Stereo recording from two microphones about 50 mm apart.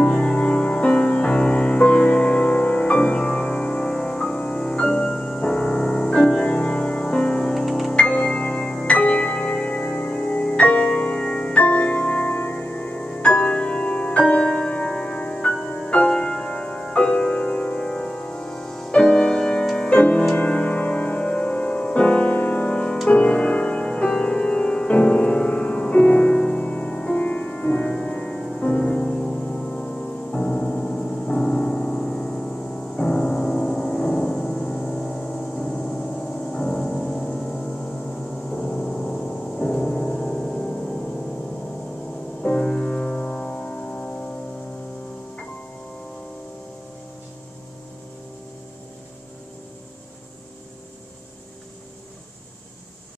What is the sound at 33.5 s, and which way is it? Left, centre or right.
Gong, centre.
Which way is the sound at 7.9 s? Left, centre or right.
Left.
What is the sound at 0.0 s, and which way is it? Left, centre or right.
Music, left.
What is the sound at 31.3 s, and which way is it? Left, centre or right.
Piano, centre.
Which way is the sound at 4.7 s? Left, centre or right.
Centre.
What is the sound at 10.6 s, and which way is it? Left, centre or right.
Music, left.